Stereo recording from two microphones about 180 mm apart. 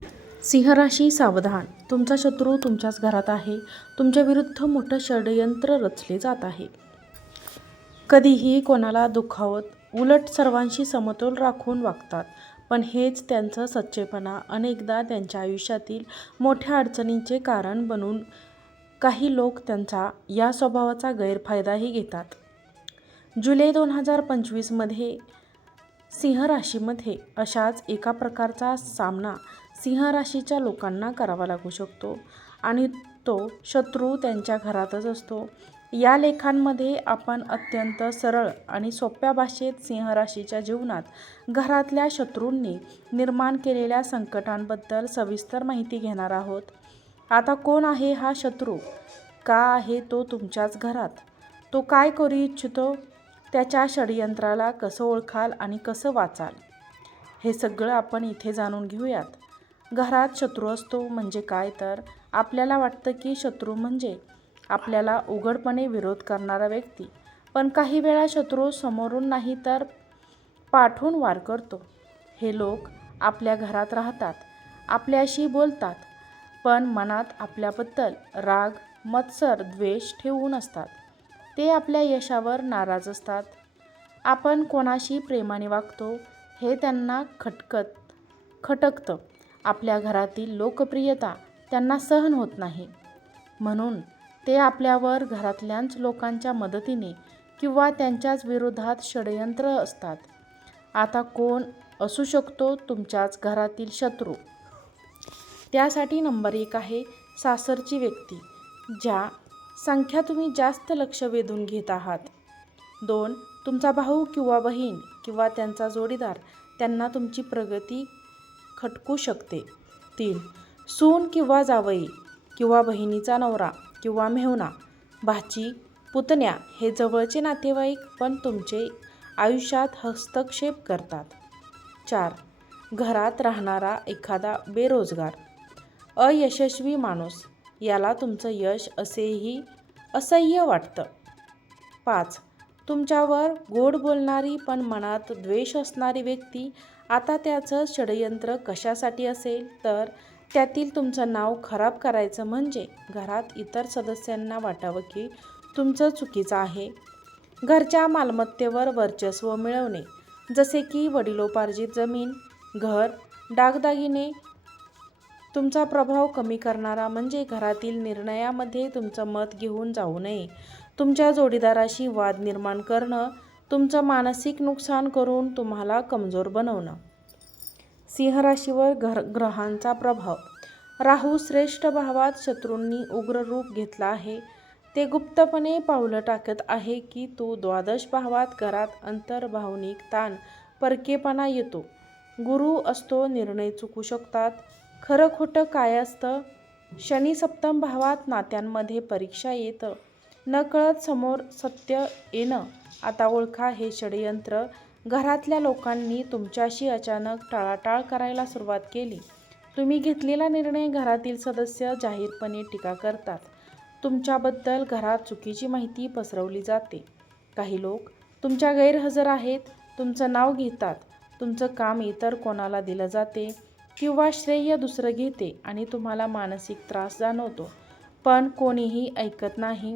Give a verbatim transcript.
सिंहराशी सावधान, तुमचा शत्रू तुमच्याच घरात आहे. तुमच्या विरुद्ध मोठं षडयंत्र रचले जात आहे. कधीही कोणाला दुखावत, उलट सर्वांशी समतोल राखून वागतात. पण हेच त्यांचं सच्चेपणा अनेकदा त्यांच्या आयुष्यातील मोठ्या अडचणींचे कारण बनून काही लोक त्यांचा या स्वभावाचा गैरफायदाही घेतात. जुलै दोन हजार पंचवीसमध्ये सिंह राशीमध्ये अशाच एका प्रकारचा सामना सिंह राशीच्या लोकांना करावा लागू शकतो आणि तो शत्रू त्यांच्या घरातच असतो. या लेखांमध्ये आपण अत्यंत सरळ आणि सोप्या भाषेत सिंह राशीच्या जीवनात घरातल्या शत्रूंनी निर्माण केलेल्या संकटांबद्दल सविस्तर माहिती घेणार आहोत. आता कोण आहे हा शत्रू? का आहे तो तुमच्याच घरात? तो काय करू इच्छितो? त्याच्या षडयंत्राला कसं ओळखाल आणि कसं वाचाल? हे सगळं आपण इथे जाणून घेऊयात. घरात शत्रू असतो म्हणजे काय, तर आपल्याला वाटतं की शत्रू म्हणजे आपल्याला उघडपणे विरोध करणारा व्यक्ती. पण काही वेळा शत्रू समोरून नाही तर पाठून वार करतो. हे लोक आपल्या घरात राहतात, आपल्याशी बोलतात, पण मनात आपल्याबद्दल राग, मत्सर, द्वेष ठेवून असतात. ते आपल्या यशावर नाराज असतात. आपण कोणाशी प्रेमाने वागतो हे त्यांना खटकत खटकतं. आपल्या घरातील लोकप्रियता त्यांना सहन होत नाही, म्हणून ते आपल्यावर घरातल्याच लोकांच्या मदतीने किंवा त्यांच्याच विरोधात षडयंत्र असतात. आता कोण असू शकतो तुमच्याच घरातील शत्रू? त्यासाठी नंबर एक आहे सासरची व्यक्ती, ज्या संख्या तुम्ही जास्त लक्ष वेधून घेत आहात. दोन, तुमचा भाऊ किंवा बहीण किंवा त्यांचा जोडीदार, त्यांना तुमची प्रगती खटकू शकते. तीन, सून किंवा जावई किंवा बहिणीचा नवरा किंवा मेहुणा, भाची, पुतण्या हे जवळचे नातेवाईक पण तुमचे आयुष्यात हस्तक्षेप करतात. चार, घरात राहणारा एखादा बेरोजगार, अयशस्वी माणूस, याला तुमचं यश असेही असह्य वाटतं. पाच, तुमच्यावर गोड बोलणारी पण मनात द्वेष असणारी व्यक्ती. आता त्याचं षडयंत्र कशासाठी असेल, तर त्यातील तुमचं नाव खराब करायचं म्हणजे घरात इतर सदस्यांना वाटावं की तुमचं चुकीचं आहे. घरच्या मालमत्तेवर वर्चस्व मिळवणे, जसे की वडिलोपार्जित जमीन, घर, दागदागिने. तुमचा प्रभाव कमी करणारा म्हणजे घरातील निर्णयामध्ये तुमचं मत घेऊन जाऊ नये. तुमच्या जोडीदाराशी वाद निर्माण करणं, तुमचं मानसिक नुकसान करून तुम्हाला कमजोर बनवणं. सिंह राशीवर घर ग्रहांचा प्रभाव. राहू श्रेष्ठ भावात शत्रूंनी उग्र रूप घेतला आहे. ते गुप्तपणे पावलं टाकत आहे की तू द्वादश भावात घरात अंतर, भावनिक ताण, परकेपणा येतो. गुरु असतो, निर्णय चुकू शकतात. खरं खोटं काय असतं? शनी सप्तम भावात नात्यांमध्ये परीक्षा येतं. नकळत समोर सत्य येणं. आता ओळखा हे षडयंत्र. घरातल्या लोकांनी तुमच्याशी अचानक टाळाटाळ करायला सुरुवात केली. तुम्ही घेतलेला निर्णय घरातील सदस्य जाहीरपणे टीका करतात. तुमच्याबद्दल घरात चुकीची माहिती पसरवली जाते. काही लोक तुमच्या गैरहजर आहेत, तुमचं नाव घेतात. तुमचं काम इतर कोणाला दिलं जाते किंवा श्रेय दुसरं घेते आणि तुम्हाला मानसिक त्रास जाणवतो. पण कोणीही ऐकत नाही.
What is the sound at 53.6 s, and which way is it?
A woman's voice, 35° right (ahead or behind).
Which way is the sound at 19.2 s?
Centre (ahead or behind).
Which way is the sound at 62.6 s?
Centre (ahead or behind).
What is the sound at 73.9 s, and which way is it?
Speech, centre (ahead or behind).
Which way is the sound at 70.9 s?
5° left (ahead or behind).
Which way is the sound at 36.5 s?
Centre (ahead or behind).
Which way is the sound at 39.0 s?
5° left (ahead or behind).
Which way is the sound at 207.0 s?
5° left (ahead or behind).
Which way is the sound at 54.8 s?
Centre (ahead or behind).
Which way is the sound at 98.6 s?
Centre (ahead or behind).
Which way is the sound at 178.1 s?
10° right (ahead or behind).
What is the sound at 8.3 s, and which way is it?
A woman's voice, 20° left (ahead or behind).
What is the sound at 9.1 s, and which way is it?
A woman's voice, 25° left (ahead or behind).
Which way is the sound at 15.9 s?
5° right (ahead or behind).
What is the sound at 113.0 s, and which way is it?
Speech, centre (ahead or behind).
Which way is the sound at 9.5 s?
Centre (ahead or behind).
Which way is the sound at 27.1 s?
5° right (ahead or behind).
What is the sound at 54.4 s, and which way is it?
A woman's voice, 20° left (ahead or behind).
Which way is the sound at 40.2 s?
35° right (ahead or behind).